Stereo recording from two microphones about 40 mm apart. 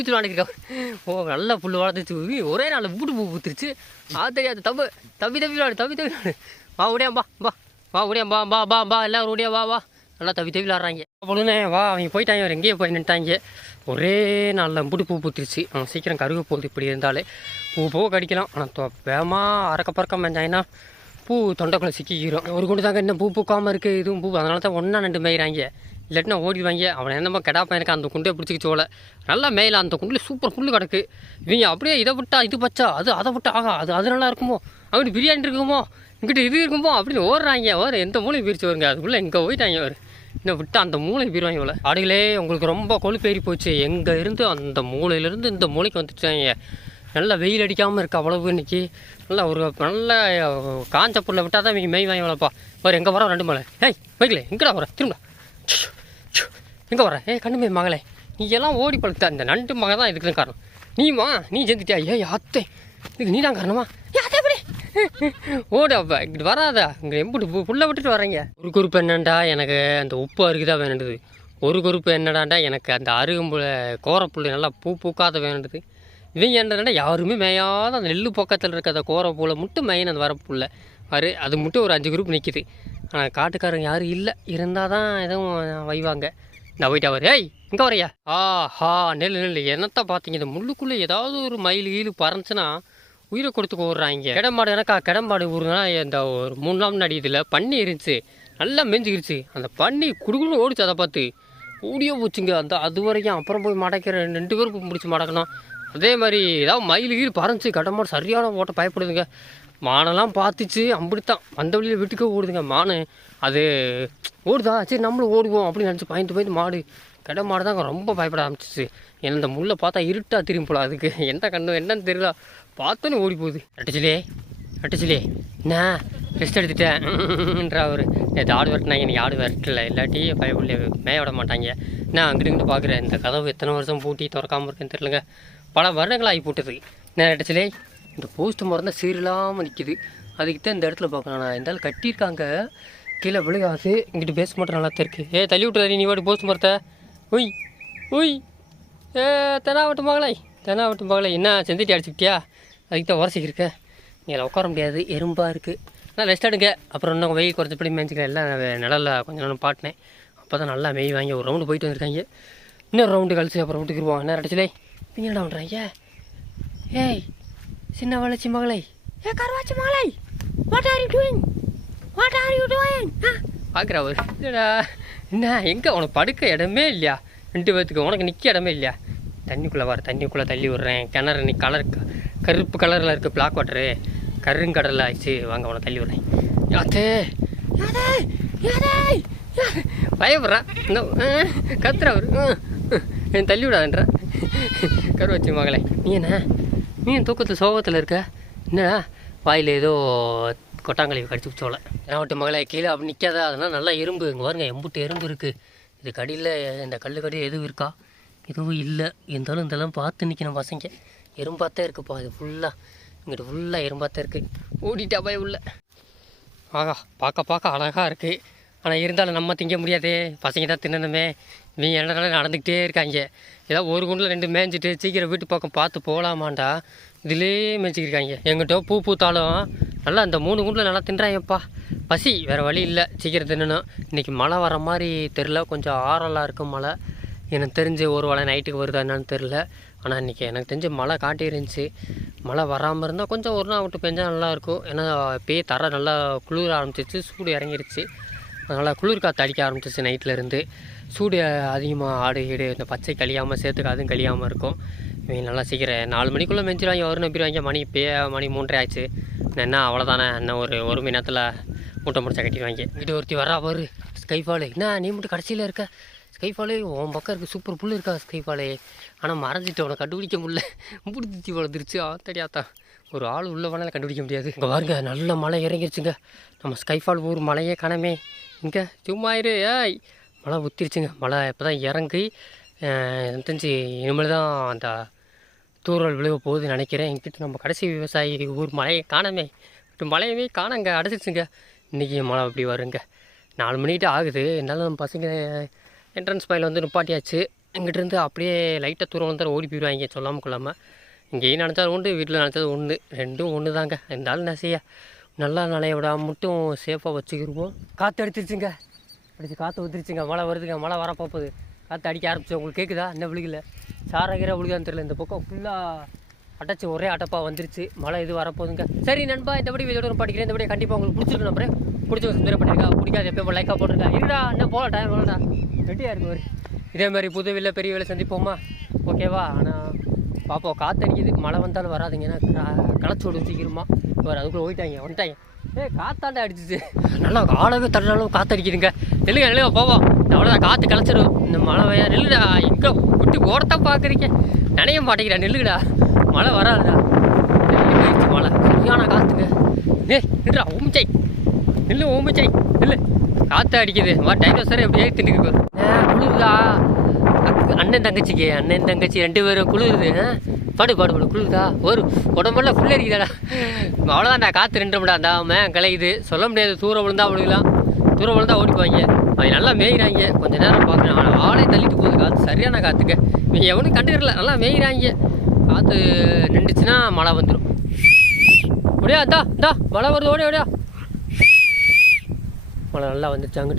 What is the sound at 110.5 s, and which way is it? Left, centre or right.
Speech, right.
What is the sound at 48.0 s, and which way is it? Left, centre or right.
Speech, centre.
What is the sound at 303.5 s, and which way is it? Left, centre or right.
Speech, right.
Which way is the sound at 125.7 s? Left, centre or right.
Centre.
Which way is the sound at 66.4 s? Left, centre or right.
Centre.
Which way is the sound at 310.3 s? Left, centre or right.
Right.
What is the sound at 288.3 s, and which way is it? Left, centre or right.
Speech, right.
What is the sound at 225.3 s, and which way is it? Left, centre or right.
Speech, right.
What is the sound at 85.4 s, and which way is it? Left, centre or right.
Speech, right.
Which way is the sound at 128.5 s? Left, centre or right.
Right.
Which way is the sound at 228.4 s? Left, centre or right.
Centre.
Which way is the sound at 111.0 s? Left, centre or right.
Right.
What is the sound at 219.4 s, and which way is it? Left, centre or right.
Speech, centre.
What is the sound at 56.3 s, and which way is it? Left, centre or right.
Dog, right.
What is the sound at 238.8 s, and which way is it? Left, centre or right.
Speech, right.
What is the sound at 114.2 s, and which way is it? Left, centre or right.
Speech, right.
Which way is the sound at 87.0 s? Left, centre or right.
Right.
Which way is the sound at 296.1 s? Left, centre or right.
Right.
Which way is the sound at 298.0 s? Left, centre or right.
Right.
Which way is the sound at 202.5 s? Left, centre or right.
Centre.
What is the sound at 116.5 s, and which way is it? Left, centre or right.
Speech, right.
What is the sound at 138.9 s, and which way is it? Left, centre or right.
Speech, centre.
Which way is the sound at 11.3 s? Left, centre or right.
Right.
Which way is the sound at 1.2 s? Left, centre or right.
Centre.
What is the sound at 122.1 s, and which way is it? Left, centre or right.
Speech, right.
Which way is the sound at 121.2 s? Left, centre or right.
Right.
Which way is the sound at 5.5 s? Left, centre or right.
Right.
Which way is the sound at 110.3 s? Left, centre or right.
Right.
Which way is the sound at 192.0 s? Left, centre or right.
Centre.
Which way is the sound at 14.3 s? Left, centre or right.
Right.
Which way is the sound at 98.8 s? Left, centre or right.
Centre.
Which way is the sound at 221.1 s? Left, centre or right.
Centre.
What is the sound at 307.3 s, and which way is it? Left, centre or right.
Speech, right.